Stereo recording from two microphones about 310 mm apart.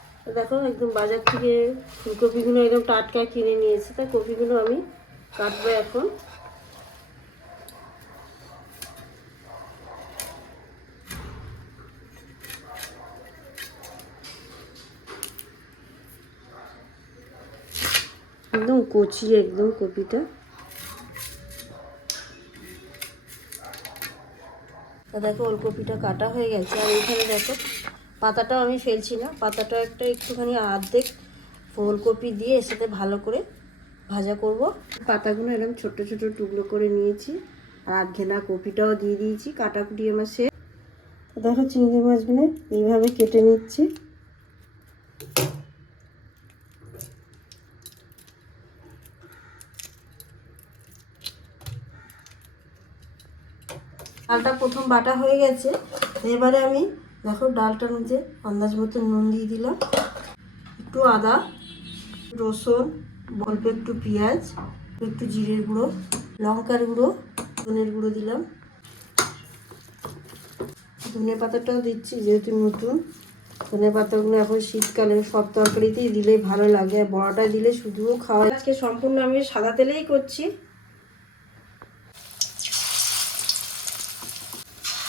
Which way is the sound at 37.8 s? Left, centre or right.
Right.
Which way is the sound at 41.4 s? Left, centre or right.
Centre.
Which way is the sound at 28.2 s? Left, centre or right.
Right.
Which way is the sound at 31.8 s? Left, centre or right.
Centre.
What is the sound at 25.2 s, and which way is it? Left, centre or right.
Speech, right.